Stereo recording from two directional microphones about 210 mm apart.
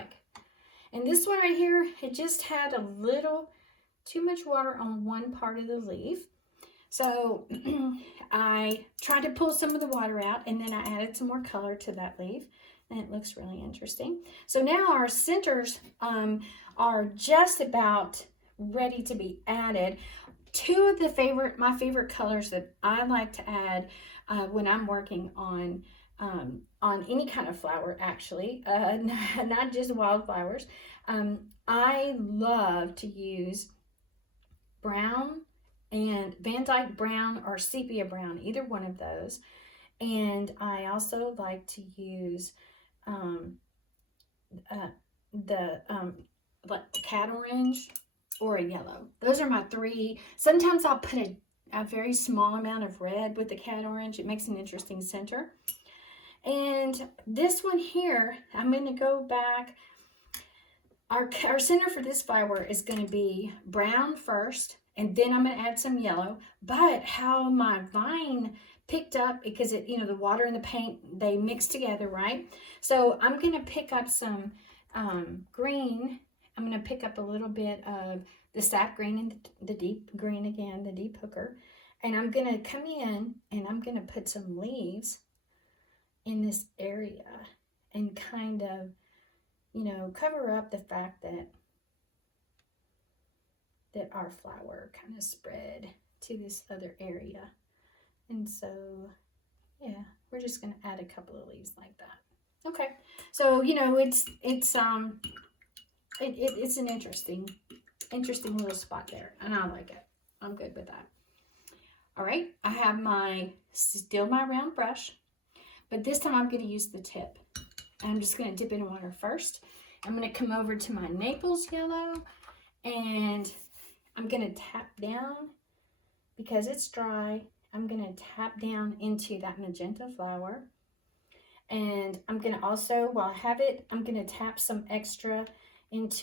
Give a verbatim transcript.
And this one right here, it just had a little too much water on one part of the leaf. So I tried to pull some of the water out, and then I added some more color to that leaf, and it looks really interesting. So now our centers um, are just about ready to be added. Two of the favorite, my favorite colors that I like to add uh, when I'm working on um, on any kind of flower, actually, uh, not just wildflowers. Um, I love to use brown and Van Dyke brown or sepia brown, either one of those. And I also like to use um, uh, the um, like the cat orange or a yellow. Those are my three. Sometimes I'll put a, a very small amount of red with the cat orange. It makes an interesting center. And this one here, I'm going to go back. Our, our center for this flower is going to be brown first, and then I'm going to add some yellow. But how my vine picked up, because it, you know, the water and the paint, they mix together, right? So I'm going to pick up some um, green. I'm going to pick up a little bit of the sap green and the deep green again, the deep hooker. And I'm going to come in and I'm going to put some leaves in this area and kind of, you know, cover up the fact that that our flower kind of spread to this other area. And so, yeah, we're just going to add a couple of leaves like that. Okay, so, you know, it's, it's, um, it, it, it's an interesting, interesting little spot there, and I like it. I'm good with that. All right, I have my, still my round brush, but this time I'm going to use the tip. I'm just going to dip it in water first. I'm going to come over to my Naples yellow, and I'm going to tap down because it's dry. I'm going to tap down into that magenta flower. And I'm going to also, while I have it, I'm going to tap some extra into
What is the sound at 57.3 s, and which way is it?
A woman's voice, 25° left (ahead or behind).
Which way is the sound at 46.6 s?
30° left (ahead or behind).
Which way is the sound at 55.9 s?
30° left (ahead or behind).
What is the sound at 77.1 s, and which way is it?
Speech, 25° left (ahead or behind).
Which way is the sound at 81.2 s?
50° left (ahead or behind).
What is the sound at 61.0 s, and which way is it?
A woman's voice, 25° left (ahead or behind).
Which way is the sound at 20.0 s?
30° left (ahead or behind).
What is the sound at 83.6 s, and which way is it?
Speech, 25° left (ahead or behind).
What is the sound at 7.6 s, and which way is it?
Speech, 30° left (ahead or behind).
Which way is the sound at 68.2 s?
25° left (ahead or behind).